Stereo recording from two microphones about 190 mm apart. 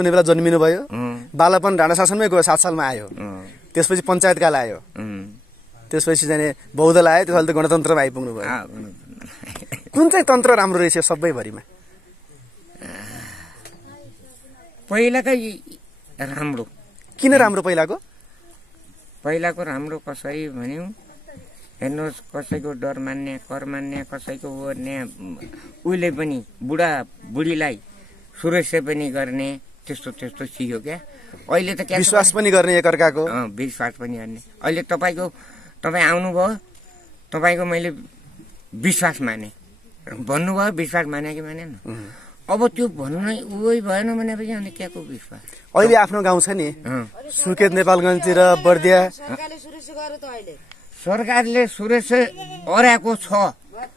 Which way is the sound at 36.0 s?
5° right (ahead or behind).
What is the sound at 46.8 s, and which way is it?
A man's voice, centre (ahead or behind).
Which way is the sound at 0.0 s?
Centre (ahead or behind).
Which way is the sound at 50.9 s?
5° left (ahead or behind).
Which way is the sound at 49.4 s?
40° left (ahead or behind).